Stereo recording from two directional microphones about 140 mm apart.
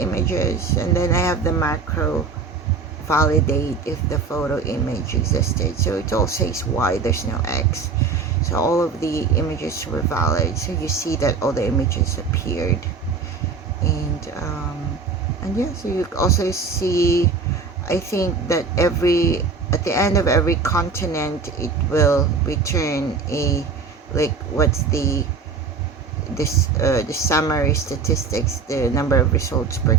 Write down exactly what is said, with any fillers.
images, and then I have the macro validate if the photo image existed. So it all says Y, there's no X. So all of the images were valid. So you see that all the images appeared. And um, and yeah, so you also see, I think that every at the end of every continent it will return a like what's the this uh, the summary statistics, the number of results per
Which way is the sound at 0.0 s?
20° left (ahead or behind).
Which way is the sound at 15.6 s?
20° left (ahead or behind).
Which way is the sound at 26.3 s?
20° left (ahead or behind).